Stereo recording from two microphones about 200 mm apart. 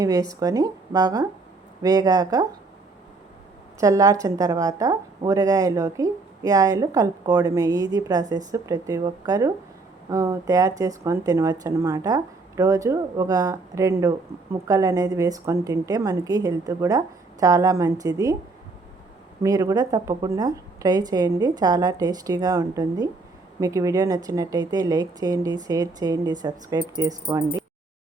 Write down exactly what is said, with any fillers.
వేసుకొని బాగా వేగాక చల్లార్చిన తర్వాత ఊరగాయలోకి ఈ ఆయిల్ కలుపుకోవడమే. ఈజీ ప్రాసెస్, ప్రతి ఒక్కరూ తయారు చేసుకొని తినవచ్చు అన్నమాట. రోజు ఒక రెండు ముక్కలు అనేది వేసుకొని తింటే మనకి హెల్త్ కూడా చాలా మంచిది. మీరు కూడా తప్పకుండా ట్రై చేయండి, చాలా టేస్టీగా ఉంటుంది. మీకు వీడియో నచ్చినట్టయితే లైక్ చేయండి, షేర్ చేయండి, సబ్స్క్రైబ్ చేసుకోండి.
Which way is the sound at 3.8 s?
15° right (ahead or behind).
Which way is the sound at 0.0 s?
15° right (ahead or behind).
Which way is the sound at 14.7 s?
15° right (ahead or behind).